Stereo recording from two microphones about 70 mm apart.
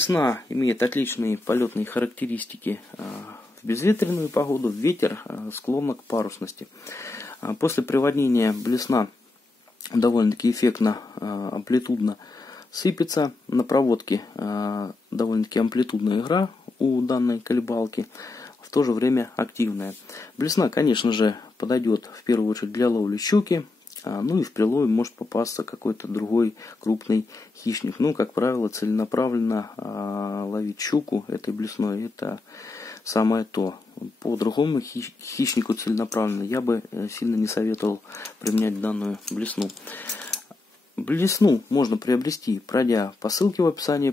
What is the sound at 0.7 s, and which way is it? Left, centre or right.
Speech, left.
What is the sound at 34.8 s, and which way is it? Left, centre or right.
Speech, left.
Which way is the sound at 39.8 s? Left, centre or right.
Left.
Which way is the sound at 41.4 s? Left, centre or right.
Left.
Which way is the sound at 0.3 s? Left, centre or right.
Left.